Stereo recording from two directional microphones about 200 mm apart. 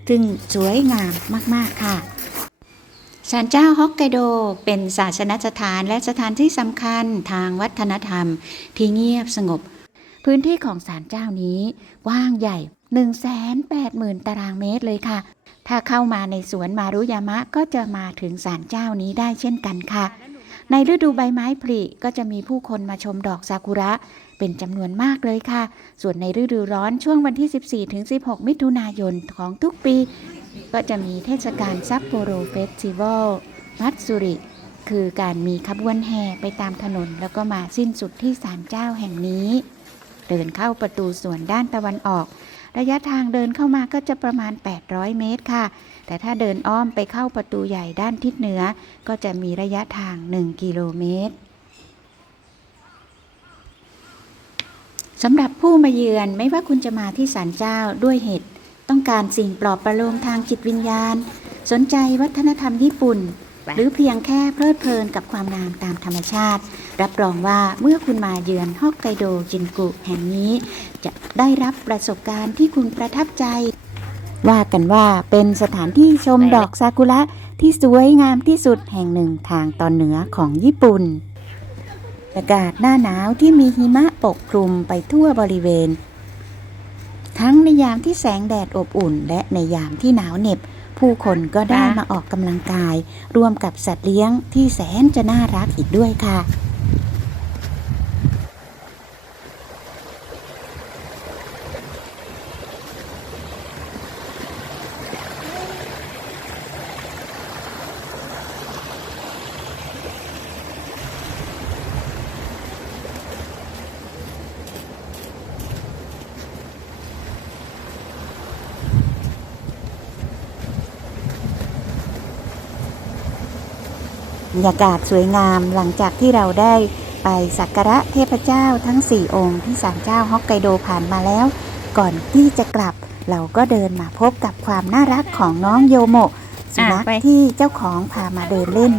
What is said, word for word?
ซึ่งสวยงามมากๆค่ะศาลเจ้าฮอกไกโดเป็นศาสนสถานและสถานที่สำคัญทางวัฒนธรรมที่เงียบสงบพื้นที่ของศาลเจ้านี้กว้างใหญ่ หนึ่งแสนแปดหมื่น ตารางเมตรเลยค่ะถ้าเข้ามาในสวนมารุยามะก็จะมาถึงศาลเจ้านี้ได้เช่นกันค่ะในฤดูใบไม้ผลิก็จะมีผู้คนมาชมดอกซากุระเป็นจำนวนมากเลยค่ะส่วนในฤดูร้อนช่วงวันที่ สิบสี่ถึงสิบหก มิถุนายนของทุกปีก็จะมีเทศกาลซัปโปโรเฟสติวัลมัตสึริคือการมีขบวนแห่ไปตามถนนแล้วก็มาสิ้นสุดที่ศาลเจ้าแห่งนี้เดินเข้าประตูสวนด้านตะวันออกระยะทางเดินเข้ามาก็จะประมาณแปดร้อยเมตรค่ะแต่ถ้าเดินอ้อมไปเข้าประตูใหญ่ด้านทิศเหนือก็จะมีระยะทางหนึ่งกิโลเมตรสำหรับผู้มาเยือนไม่ว่าคุณจะมาที่ศาลเจ้าด้วยเหตุต้องการสิ่งปลอบประโลมทางจิตวิญญาณสนใจวัฒนธรรมญี่ปุ่นหรือเพียงแค่เพลิดเพลินกับความงามตามธรรมชาติรับรองว่าเมื่อคุณมาเยือนฮอกไกโดจินกุแห่งนี้จะได้รับประสบการณ์ที่คุณประทับใจว่ากันว่าเป็นสถานที่ชมดอกซากุระที่สวยงามที่สุดแห่งหนึ่งทางตอนเหนือของญี่ปุ่นอากาศหน้าหนาวที่มีหิมะปกคลุมไปทั่วบริเวณทั้งในยามที่แสงแดดอบอุ่นและในยามที่หนาวเหน็บผู้คนก็ได้มาออกกำลังกายร่วมกับสัตว์เลี้ยงที่แสนจะน่ารักอีกด้วยค่ะบรรยากาศสวยงามหลังจากที่เราได้ไปสักการะเทพเจ้าทั้งสี่องค์ที่ศาลเจ้าฮอกไกโดผ่านมาแล้วก่อนที่จะกลับเราก็เดินมาพบกับความน่ารักของน้องโยโมะสุนัขที่เจ้าของพามาเดินเล่น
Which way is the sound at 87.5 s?
5° right (ahead or behind).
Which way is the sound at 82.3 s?
10° right (ahead or behind).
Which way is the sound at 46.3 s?
20° right (ahead or behind).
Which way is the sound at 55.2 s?
10° right (ahead or behind).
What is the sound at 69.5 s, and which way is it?
Speech, 10° right (ahead or behind).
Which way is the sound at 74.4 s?
20° right (ahead or behind).